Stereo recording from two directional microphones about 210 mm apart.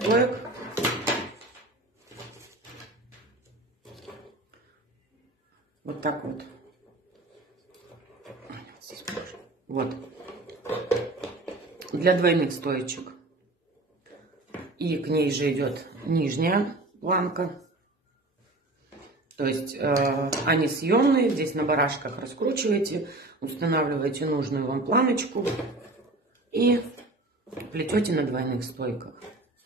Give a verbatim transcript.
Work. Вот так вот. Вот. Для двойных стоечек. И к ней же идет нижняя планка. То есть э, они съемные. Здесь на барашках раскручиваете, устанавливаете нужную вам планочку и плетете на двойных стойках.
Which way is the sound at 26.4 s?
45° right (ahead or behind).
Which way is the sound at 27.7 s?
45° right (ahead or behind).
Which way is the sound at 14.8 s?
50° right (ahead or behind).